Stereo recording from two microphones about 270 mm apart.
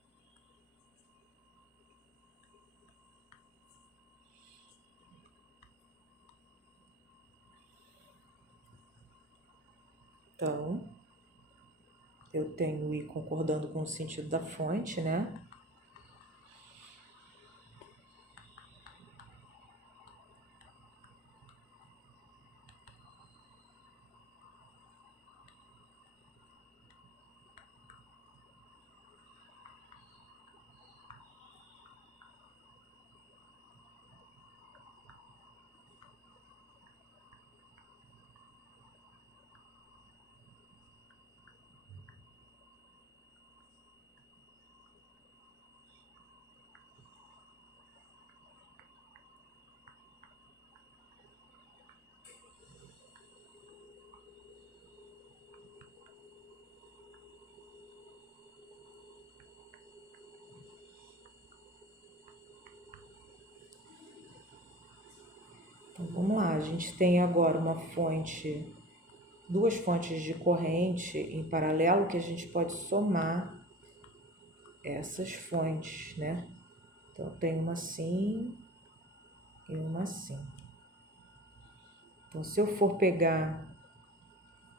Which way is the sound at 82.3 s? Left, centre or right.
Right.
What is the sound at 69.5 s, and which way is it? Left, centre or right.
Speech, right.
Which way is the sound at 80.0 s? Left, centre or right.
Right.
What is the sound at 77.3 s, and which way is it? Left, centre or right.
A woman's voice, right.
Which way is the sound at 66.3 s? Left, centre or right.
Right.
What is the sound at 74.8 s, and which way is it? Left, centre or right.
Speech, right.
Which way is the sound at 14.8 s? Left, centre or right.
Right.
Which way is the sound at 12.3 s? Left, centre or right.
Right.